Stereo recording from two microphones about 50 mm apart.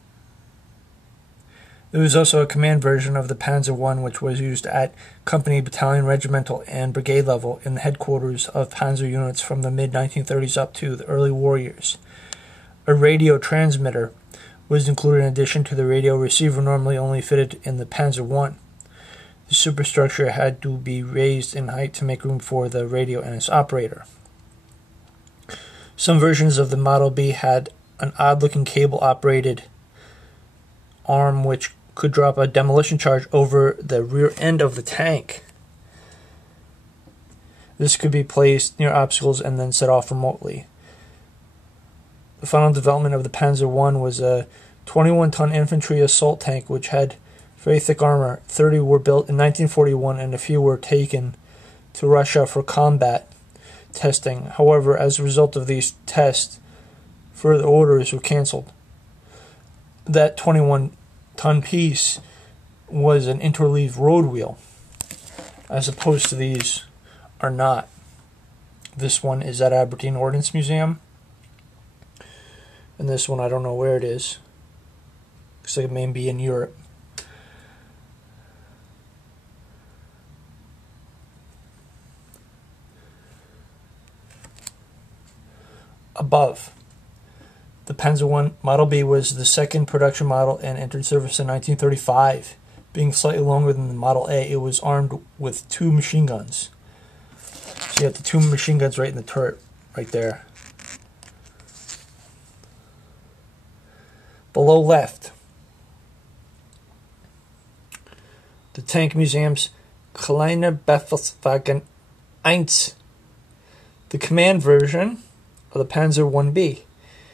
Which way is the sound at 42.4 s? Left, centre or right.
Left.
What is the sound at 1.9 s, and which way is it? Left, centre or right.
Speech, centre.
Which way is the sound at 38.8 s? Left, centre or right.
Left.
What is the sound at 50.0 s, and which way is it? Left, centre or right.
Speech, left.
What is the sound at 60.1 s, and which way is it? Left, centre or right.
Speech, centre.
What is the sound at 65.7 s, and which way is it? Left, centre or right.
Speech, centre.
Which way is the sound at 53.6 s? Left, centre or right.
Left.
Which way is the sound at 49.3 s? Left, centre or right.
Left.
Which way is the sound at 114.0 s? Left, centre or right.
Centre.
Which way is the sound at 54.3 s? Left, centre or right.
Left.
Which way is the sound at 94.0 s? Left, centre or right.
Left.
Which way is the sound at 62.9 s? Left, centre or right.
Centre.